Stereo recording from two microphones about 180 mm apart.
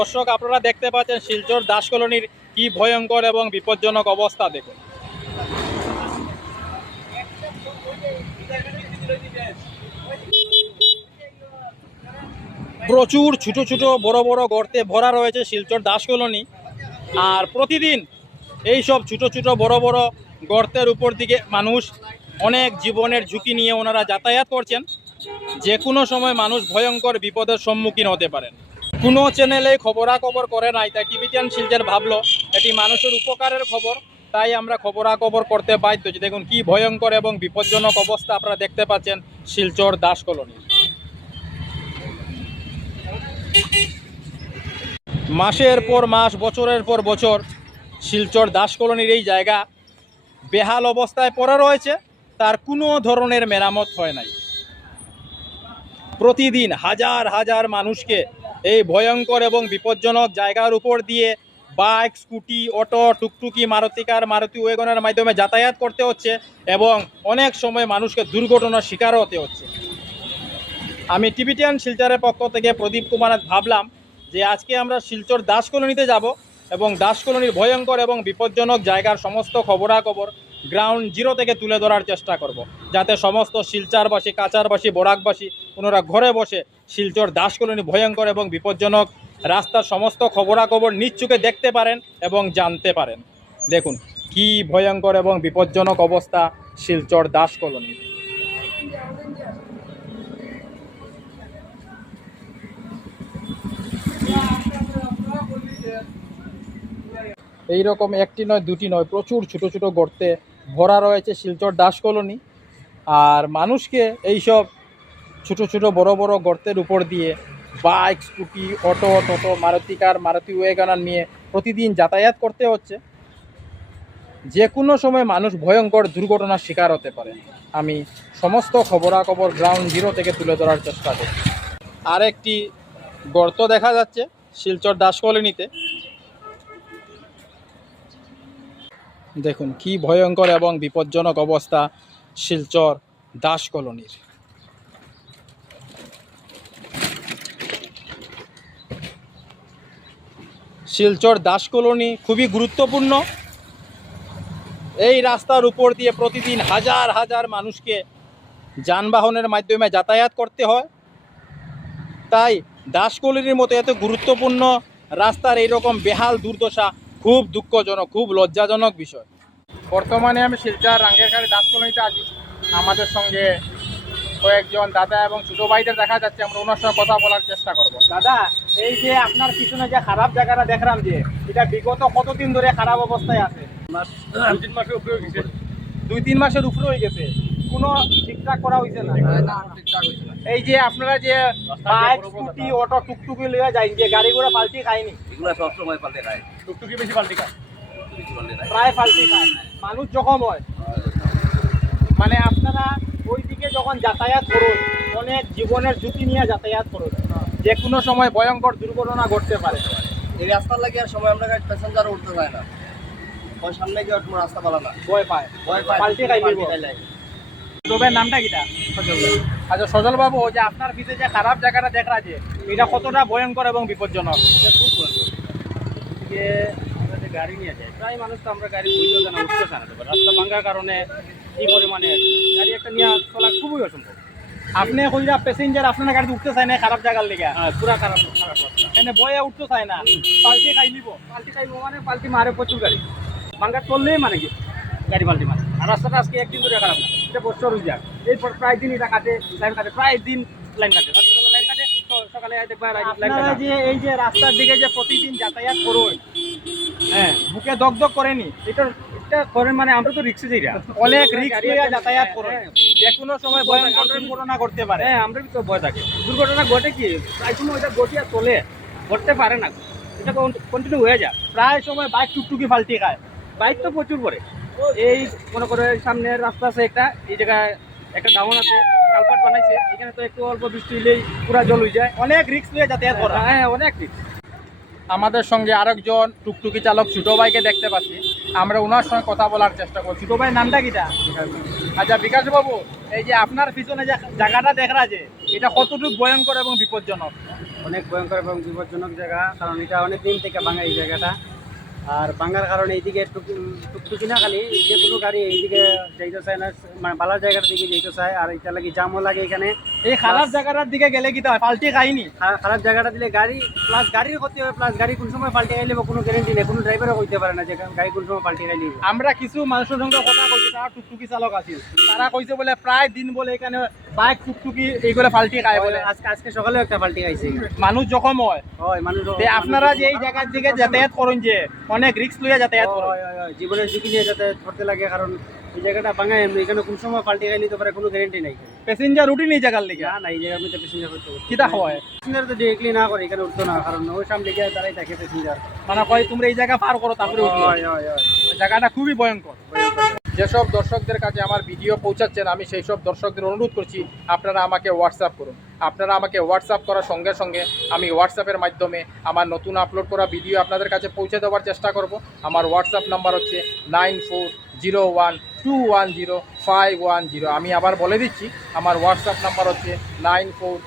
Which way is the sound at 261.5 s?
15° right (ahead or behind).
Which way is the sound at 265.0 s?
25° right (ahead or behind).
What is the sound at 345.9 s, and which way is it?
A man's voice, centre (ahead or behind).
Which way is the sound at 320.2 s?
80° left.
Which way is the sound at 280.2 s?
25° right (ahead or behind).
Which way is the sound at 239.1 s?
15° right (ahead or behind).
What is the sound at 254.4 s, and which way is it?
Speech, 5° left (ahead or behind).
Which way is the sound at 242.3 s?
20° right (ahead or behind).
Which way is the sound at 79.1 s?
10° left (ahead or behind).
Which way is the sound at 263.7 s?
15° right (ahead or behind).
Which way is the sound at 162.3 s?
Centre (ahead or behind).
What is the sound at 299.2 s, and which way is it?
A man's voice, 10° right (ahead or behind).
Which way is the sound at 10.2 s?
50° right (ahead or behind).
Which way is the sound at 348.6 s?
Centre (ahead or behind).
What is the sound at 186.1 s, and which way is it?
Speech, 5° right (ahead or behind).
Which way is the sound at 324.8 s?
10° right (ahead or behind).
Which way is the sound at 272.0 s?
10° right (ahead or behind).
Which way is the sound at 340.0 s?
20° right (ahead or behind).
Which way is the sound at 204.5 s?
55° left (ahead or behind).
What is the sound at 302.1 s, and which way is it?
Speech, 20° right (ahead or behind).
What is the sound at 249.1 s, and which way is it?
Speech, 5° right (ahead or behind).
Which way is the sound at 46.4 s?
Centre (ahead or behind).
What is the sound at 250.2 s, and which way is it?
Vehicle, 25° right (ahead or behind).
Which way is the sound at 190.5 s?
5° right (ahead or behind).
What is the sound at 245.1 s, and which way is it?
Speech, 25° right (ahead or behind).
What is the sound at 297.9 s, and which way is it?
A man's voice, 20° right (ahead or behind).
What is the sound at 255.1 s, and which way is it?
Speech, 5° right (ahead or behind).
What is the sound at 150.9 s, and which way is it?
Speech, 5° right (ahead or behind).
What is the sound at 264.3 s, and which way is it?
Speech, centre (ahead or behind).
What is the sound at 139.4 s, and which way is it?
Speech, centre (ahead or behind).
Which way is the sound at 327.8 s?
10° right (ahead or behind).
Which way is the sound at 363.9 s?
15° right (ahead or behind).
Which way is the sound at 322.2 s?
10° right (ahead or behind).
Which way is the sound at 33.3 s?
Centre (ahead or behind).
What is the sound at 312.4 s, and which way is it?
Speech, 15° right (ahead or behind).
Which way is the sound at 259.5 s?
25° right (ahead or behind).